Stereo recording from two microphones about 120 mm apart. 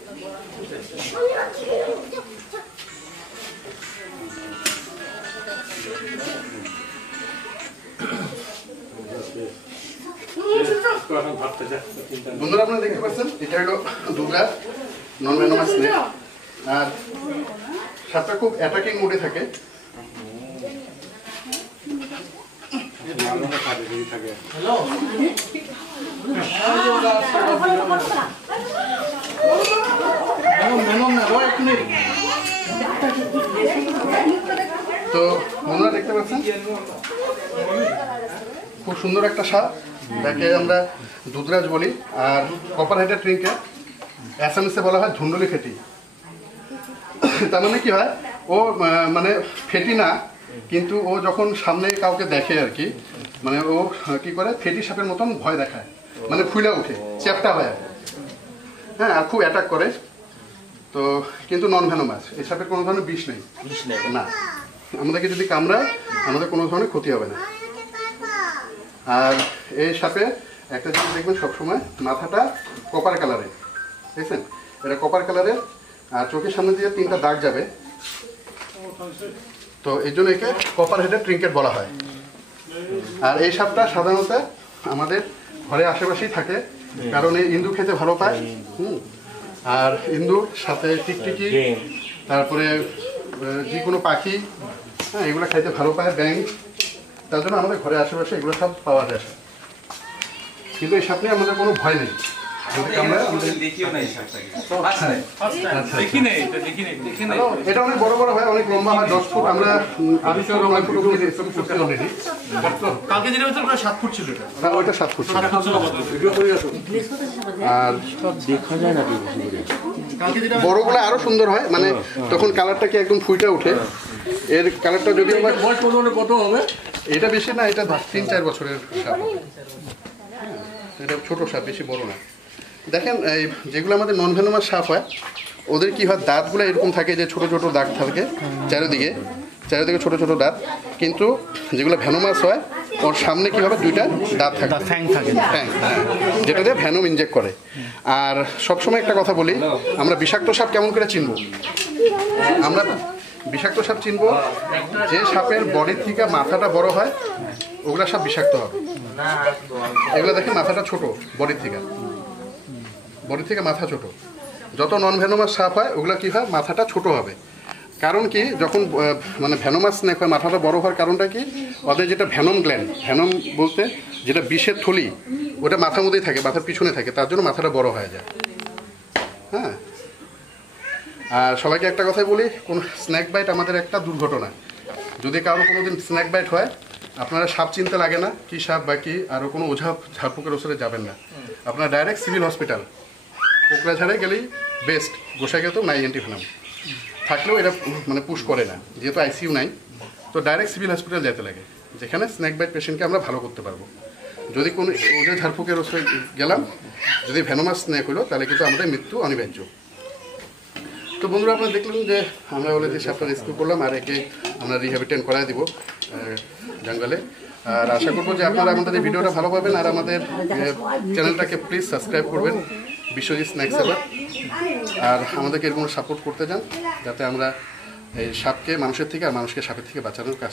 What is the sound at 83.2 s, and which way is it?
Speech, 5° left (ahead or behind).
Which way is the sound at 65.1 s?
5° left (ahead or behind).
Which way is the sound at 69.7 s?
10° left (ahead or behind).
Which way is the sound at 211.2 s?
Centre (ahead or behind).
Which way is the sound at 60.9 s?
5° left (ahead or behind).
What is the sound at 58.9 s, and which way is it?
Speech, centre (ahead or behind).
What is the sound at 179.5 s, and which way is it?
Speech, 5° left (ahead or behind).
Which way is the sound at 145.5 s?
5° left (ahead or behind).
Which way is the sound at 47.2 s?
10° left (ahead or behind).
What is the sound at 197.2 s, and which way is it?
Speech, centre (ahead or behind).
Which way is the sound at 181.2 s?
10° left (ahead or behind).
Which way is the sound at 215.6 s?
20° left (ahead or behind).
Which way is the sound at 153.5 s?
5° right (ahead or behind).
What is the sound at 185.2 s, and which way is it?
Speech, 5° right (ahead or behind).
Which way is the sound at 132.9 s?
Centre (ahead or behind).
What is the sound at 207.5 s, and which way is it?
A man's voice, centre (ahead or behind).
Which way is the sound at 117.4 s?
10° left (ahead or behind).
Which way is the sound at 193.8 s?
Centre (ahead or behind).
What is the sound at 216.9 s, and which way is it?
A man's voice, 5° right (ahead or behind).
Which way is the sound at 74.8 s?
Centre (ahead or behind).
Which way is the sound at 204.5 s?
Centre (ahead or behind).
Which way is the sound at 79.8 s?
Centre (ahead or behind).